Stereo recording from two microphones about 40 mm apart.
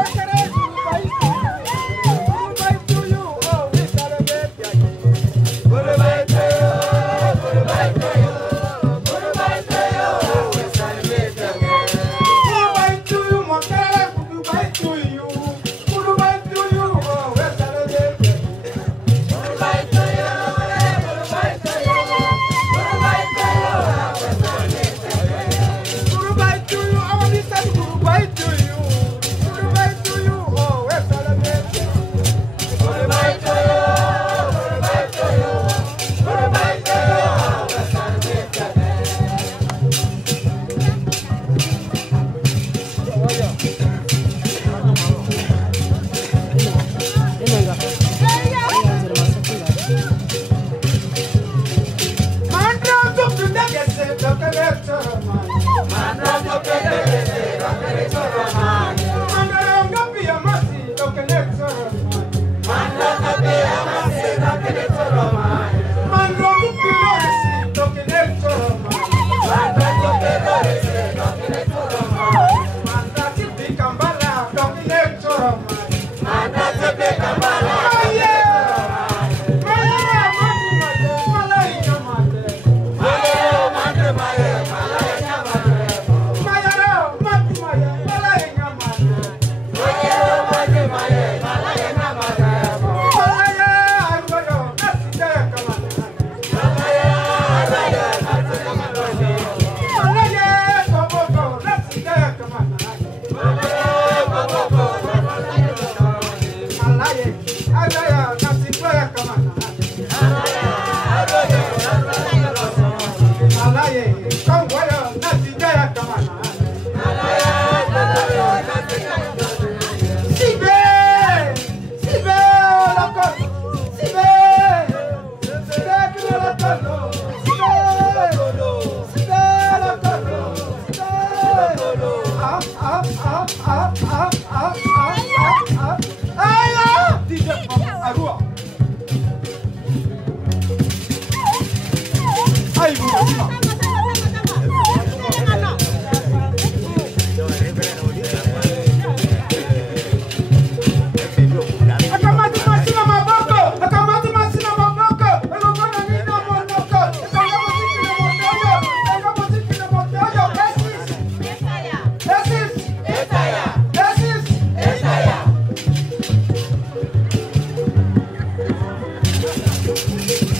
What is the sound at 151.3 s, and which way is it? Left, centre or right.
Music, centre.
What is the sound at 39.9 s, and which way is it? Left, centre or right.
Music, centre.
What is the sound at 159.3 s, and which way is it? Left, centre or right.
Music, right.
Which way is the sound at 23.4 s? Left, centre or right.
Centre.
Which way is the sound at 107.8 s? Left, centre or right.
Right.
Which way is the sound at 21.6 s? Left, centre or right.
Centre.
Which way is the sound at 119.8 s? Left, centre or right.
Centre.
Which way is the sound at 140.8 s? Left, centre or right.
Centre.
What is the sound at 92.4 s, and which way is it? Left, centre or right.
Music, centre.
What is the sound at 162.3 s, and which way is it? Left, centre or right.
Music, right.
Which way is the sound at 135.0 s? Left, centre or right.
Centre.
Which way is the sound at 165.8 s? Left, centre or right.
Right.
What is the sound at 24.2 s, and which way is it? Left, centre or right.
Music, centre.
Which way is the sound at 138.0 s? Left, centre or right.
Centre.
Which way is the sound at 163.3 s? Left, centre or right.
Centre.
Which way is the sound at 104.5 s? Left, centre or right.
Centre.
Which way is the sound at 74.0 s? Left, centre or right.
Right.